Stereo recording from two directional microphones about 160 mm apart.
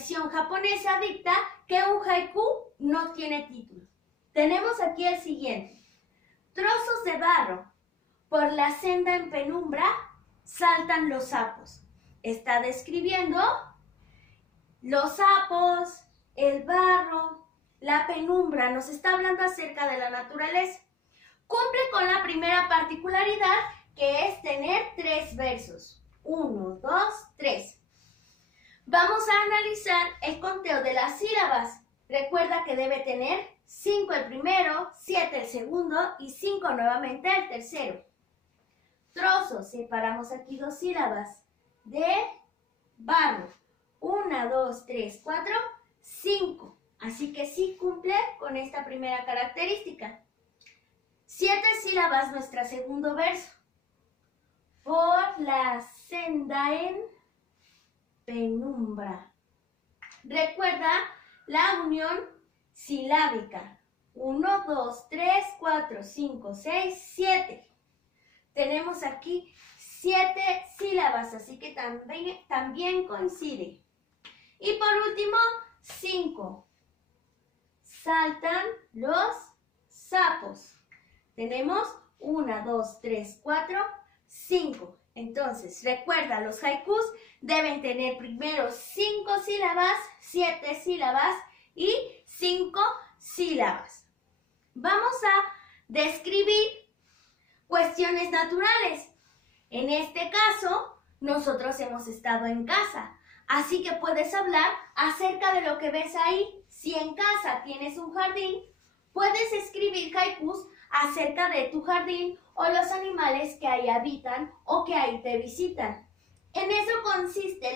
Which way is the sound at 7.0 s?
20° left (ahead or behind).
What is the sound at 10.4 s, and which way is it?
A woman's voice, 15° left (ahead or behind).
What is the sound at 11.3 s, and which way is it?
A woman's voice, centre (ahead or behind).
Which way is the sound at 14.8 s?
5° left (ahead or behind).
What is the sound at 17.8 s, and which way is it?
A woman's voice, 15° left (ahead or behind).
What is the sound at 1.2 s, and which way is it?
A woman's voice, 10° left (ahead or behind).